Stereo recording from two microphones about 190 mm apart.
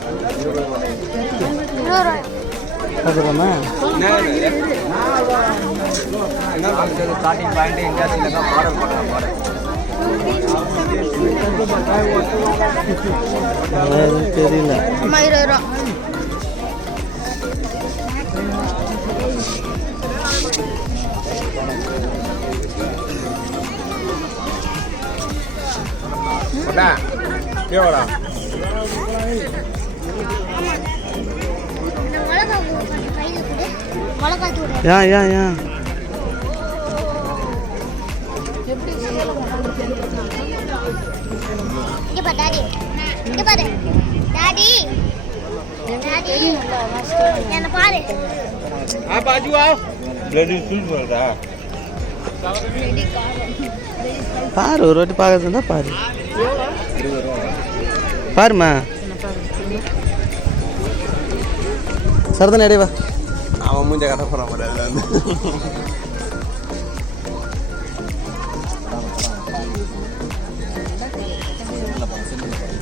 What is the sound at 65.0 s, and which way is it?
Speech, 30° left (ahead or behind).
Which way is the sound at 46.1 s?
15° left (ahead or behind).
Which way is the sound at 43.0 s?
55° left (ahead or behind).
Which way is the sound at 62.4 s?
20° left (ahead or behind).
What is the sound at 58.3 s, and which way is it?
A man's voice, 5° left (ahead or behind).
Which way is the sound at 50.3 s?
50° left (ahead or behind).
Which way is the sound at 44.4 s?
40° left (ahead or behind).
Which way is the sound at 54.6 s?
5° right (ahead or behind).